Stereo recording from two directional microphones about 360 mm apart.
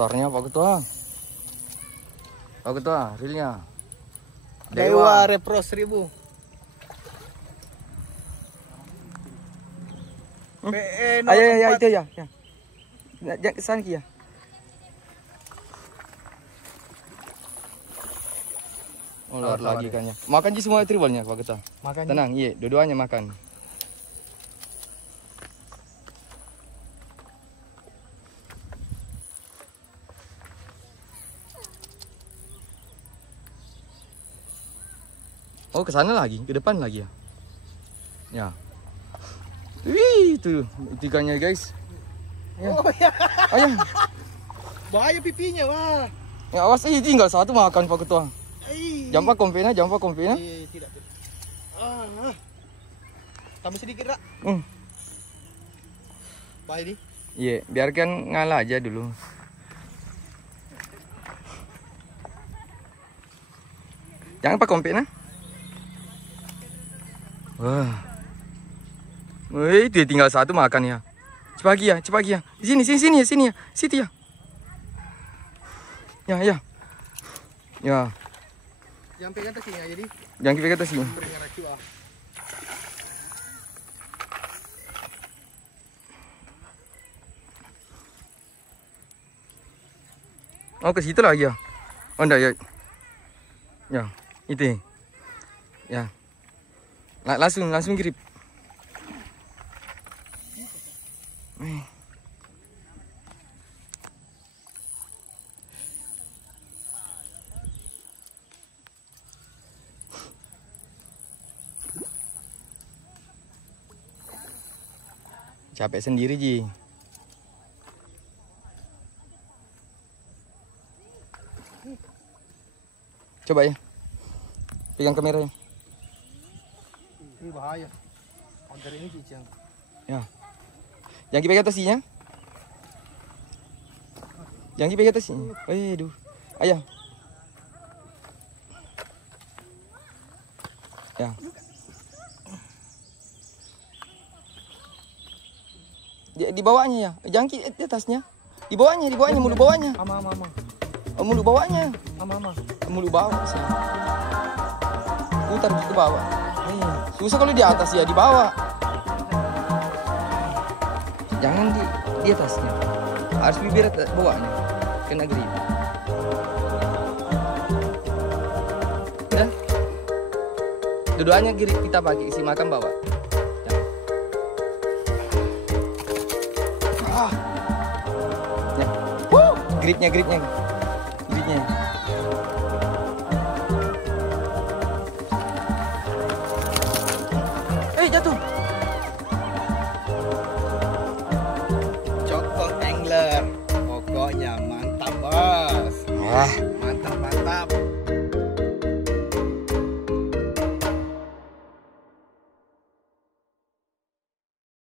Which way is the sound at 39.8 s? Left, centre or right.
Centre.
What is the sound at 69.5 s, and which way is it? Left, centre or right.
Speech, centre.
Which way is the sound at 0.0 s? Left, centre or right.
Centre.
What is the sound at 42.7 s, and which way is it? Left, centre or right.
Speech, centre.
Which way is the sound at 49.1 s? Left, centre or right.
Centre.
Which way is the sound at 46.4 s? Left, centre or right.
Centre.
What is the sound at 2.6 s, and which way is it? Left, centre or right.
Speech, centre.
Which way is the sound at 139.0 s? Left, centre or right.
Centre.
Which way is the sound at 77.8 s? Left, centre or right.
Centre.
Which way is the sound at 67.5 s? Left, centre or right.
Centre.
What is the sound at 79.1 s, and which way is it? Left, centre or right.
Speech, left.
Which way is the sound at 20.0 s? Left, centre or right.
Centre.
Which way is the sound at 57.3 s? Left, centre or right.
Centre.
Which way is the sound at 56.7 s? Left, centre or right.
Centre.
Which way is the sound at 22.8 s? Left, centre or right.
Right.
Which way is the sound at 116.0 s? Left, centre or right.
Right.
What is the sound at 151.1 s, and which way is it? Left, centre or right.
Speech, centre.